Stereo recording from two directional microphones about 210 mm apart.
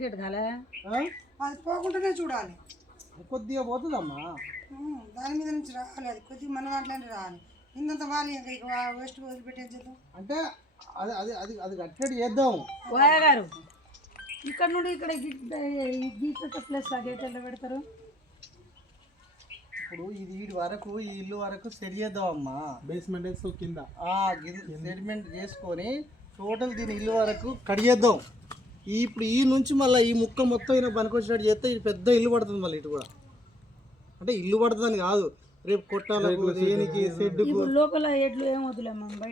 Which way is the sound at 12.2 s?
10° right (ahead or behind).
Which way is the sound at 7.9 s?
Centre (ahead or behind).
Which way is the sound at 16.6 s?
15° left (ahead or behind).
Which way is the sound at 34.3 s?
10° right (ahead or behind).